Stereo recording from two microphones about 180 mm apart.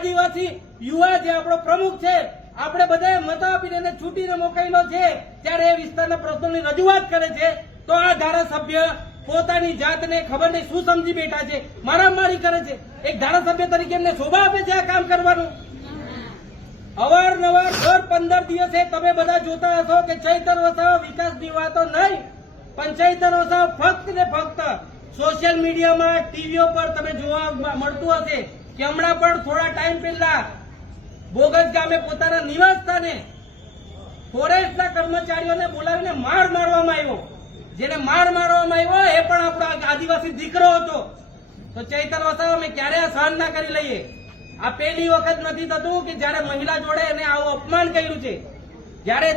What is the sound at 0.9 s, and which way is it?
A man's voice, 30° left (ahead or behind).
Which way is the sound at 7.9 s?
30° left (ahead or behind).